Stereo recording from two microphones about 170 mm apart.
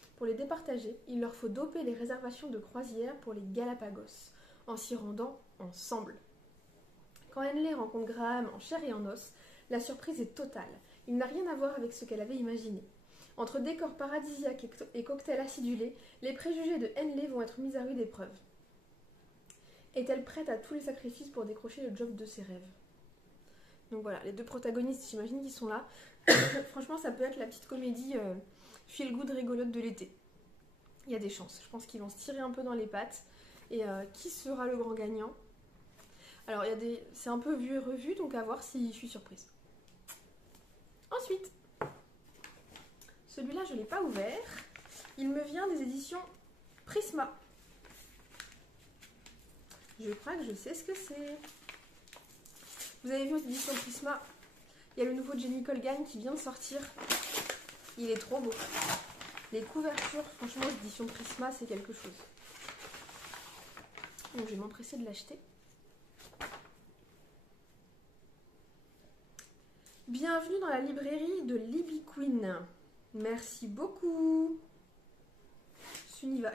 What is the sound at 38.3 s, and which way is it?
Speech, centre (ahead or behind).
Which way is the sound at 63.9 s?
40° left (ahead or behind).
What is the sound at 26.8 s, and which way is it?
A woman's voice, centre (ahead or behind).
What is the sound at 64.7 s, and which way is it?
A woman's voice, centre (ahead or behind).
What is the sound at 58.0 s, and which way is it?
A woman's voice, centre (ahead or behind).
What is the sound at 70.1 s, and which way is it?
A woman's voice, centre (ahead or behind).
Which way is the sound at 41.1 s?
5° left (ahead or behind).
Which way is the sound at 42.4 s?
50° left (ahead or behind).